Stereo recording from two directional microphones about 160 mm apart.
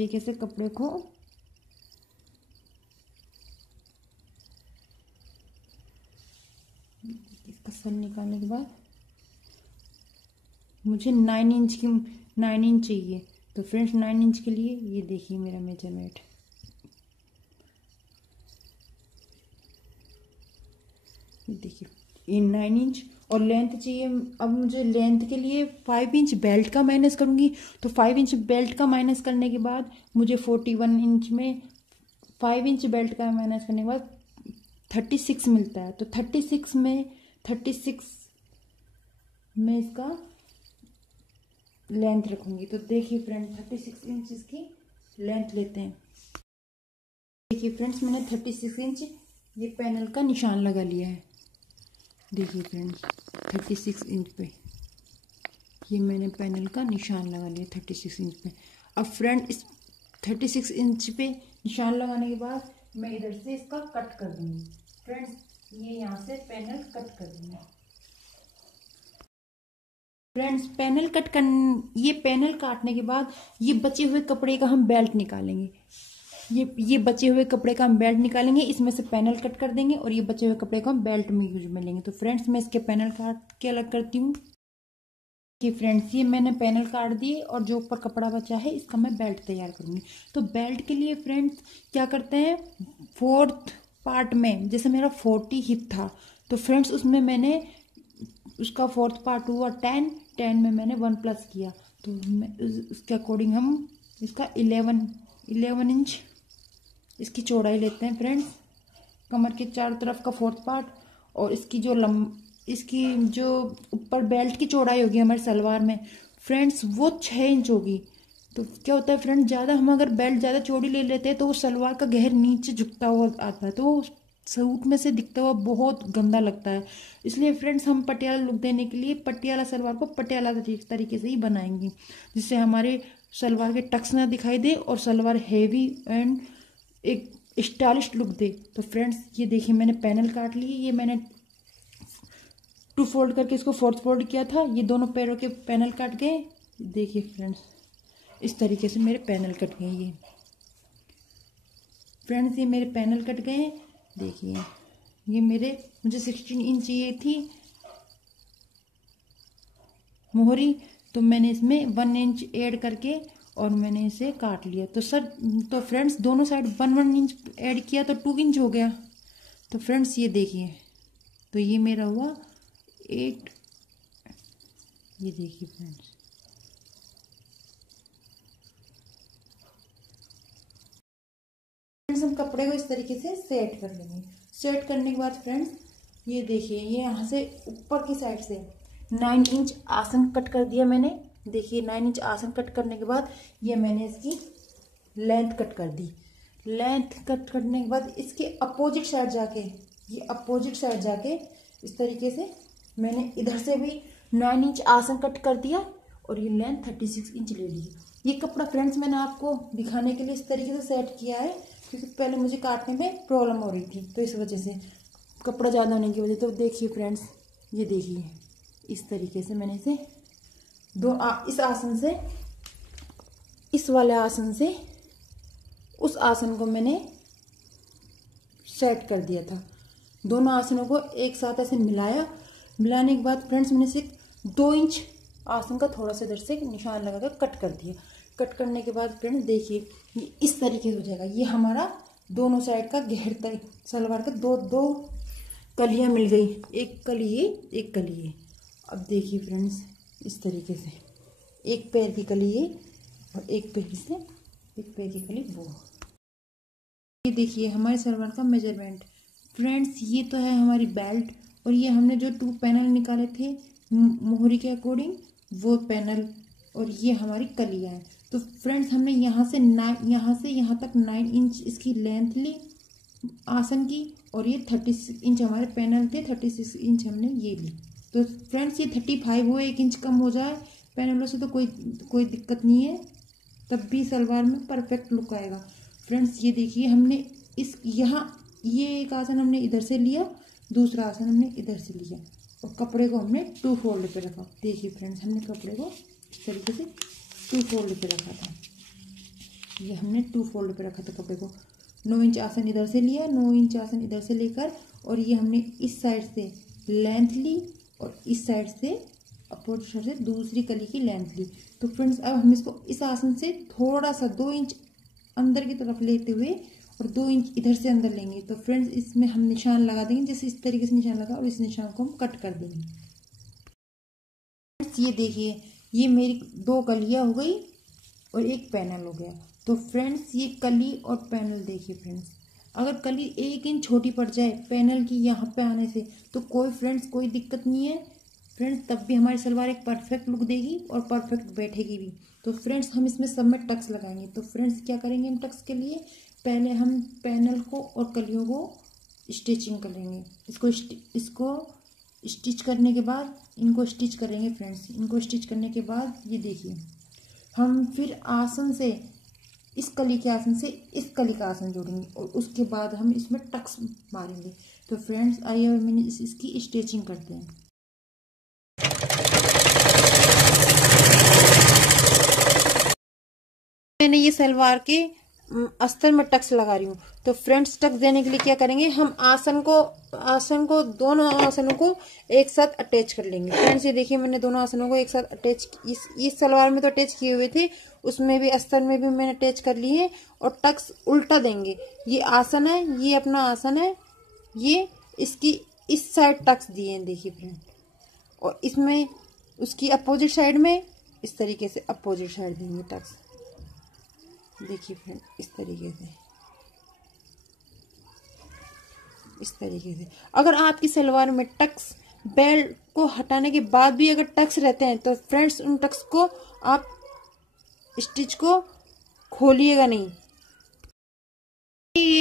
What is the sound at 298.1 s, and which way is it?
Speech, 10° right (ahead or behind).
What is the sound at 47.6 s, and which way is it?
Speech, 35° left (ahead or behind).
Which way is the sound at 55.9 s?
65° left (ahead or behind).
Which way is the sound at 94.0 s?
50° left (ahead or behind).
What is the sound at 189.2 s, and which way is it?
A woman's voice, 25° left (ahead or behind).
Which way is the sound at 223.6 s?
25° left (ahead or behind).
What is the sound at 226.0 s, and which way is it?
A woman's voice, 30° left (ahead or behind).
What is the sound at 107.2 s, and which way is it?
A woman's voice, 45° left (ahead or behind).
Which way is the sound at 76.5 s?
40° left (ahead or behind).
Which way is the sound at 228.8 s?
30° left (ahead or behind).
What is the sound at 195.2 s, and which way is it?
A woman's voice, 15° left (ahead or behind).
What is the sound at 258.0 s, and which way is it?
A woman's voice, 30° left (ahead or behind).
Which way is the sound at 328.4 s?
20° left (ahead or behind).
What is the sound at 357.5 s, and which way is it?
A woman's voice, 30° left (ahead or behind).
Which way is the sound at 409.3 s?
30° left (ahead or behind).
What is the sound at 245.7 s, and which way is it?
A woman's voice, 45° left (ahead or behind).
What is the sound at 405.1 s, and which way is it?
Speech, 30° left (ahead or behind).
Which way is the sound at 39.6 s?
35° left (ahead or behind).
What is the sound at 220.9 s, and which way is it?
A woman's voice, 25° left (ahead or behind).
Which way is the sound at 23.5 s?
35° left (ahead or behind).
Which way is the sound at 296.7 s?
10° right (ahead or behind).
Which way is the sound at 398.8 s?
30° left (ahead or behind).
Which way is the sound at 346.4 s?
40° left (ahead or behind).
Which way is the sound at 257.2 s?
30° left (ahead or behind).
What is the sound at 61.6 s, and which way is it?
A woman's voice, 35° left (ahead or behind).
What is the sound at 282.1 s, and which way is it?
A woman's voice, 40° left (ahead or behind).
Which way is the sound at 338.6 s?
45° left (ahead or behind).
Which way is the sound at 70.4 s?
35° left (ahead or behind).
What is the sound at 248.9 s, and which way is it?
A woman's voice, 30° left (ahead or behind).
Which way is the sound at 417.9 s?
35° left (ahead or behind).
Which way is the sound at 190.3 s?
15° left (ahead or behind).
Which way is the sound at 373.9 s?
60° left (ahead or behind).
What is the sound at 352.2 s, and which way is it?
A woman's voice, 25° left (ahead or behind).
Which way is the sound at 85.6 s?
40° left (ahead or behind).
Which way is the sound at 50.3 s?
55° left (ahead or behind).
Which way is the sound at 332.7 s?
35° left (ahead or behind).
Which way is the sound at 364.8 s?
25° left (ahead or behind).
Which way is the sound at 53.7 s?
70° left (ahead or behind).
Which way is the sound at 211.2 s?
30° left (ahead or behind).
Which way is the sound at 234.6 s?
30° left (ahead or behind).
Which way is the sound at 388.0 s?
25° left (ahead or behind).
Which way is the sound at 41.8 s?
35° left (ahead or behind).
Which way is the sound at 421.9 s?
45° left (ahead or behind).